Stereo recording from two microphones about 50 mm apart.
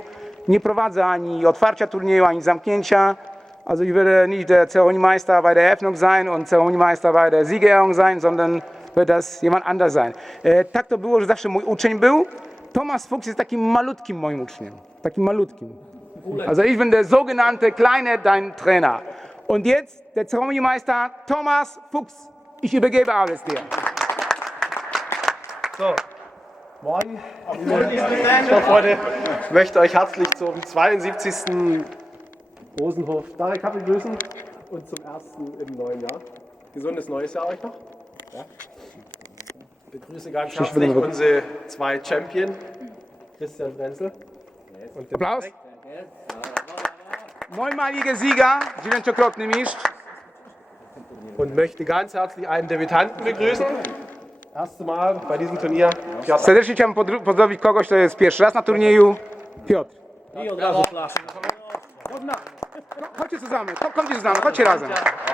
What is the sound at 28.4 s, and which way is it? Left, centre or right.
A man's voice, centre.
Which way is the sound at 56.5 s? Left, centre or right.
Right.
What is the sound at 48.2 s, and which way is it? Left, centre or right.
Speech, centre.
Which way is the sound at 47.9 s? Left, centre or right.
Centre.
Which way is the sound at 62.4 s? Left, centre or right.
Left.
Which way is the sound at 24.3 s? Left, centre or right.
Centre.